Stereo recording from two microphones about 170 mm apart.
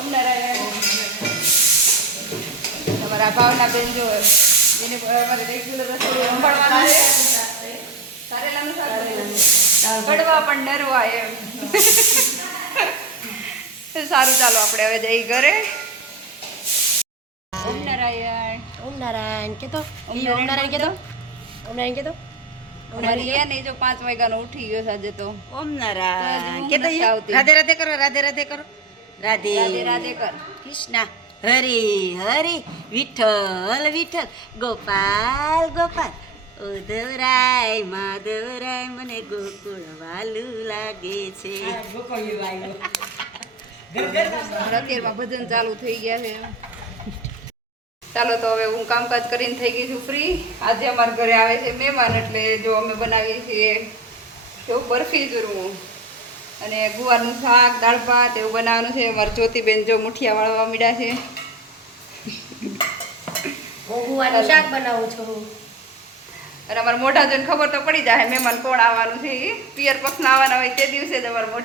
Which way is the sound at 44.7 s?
50° right (ahead or behind).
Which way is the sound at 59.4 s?
75° left (ahead or behind).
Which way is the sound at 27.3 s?
30° left (ahead or behind).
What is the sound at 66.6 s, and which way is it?
A woman's voice, centre (ahead or behind).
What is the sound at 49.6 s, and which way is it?
A woman's voice, 10° right (ahead or behind).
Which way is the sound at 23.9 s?
45° right (ahead or behind).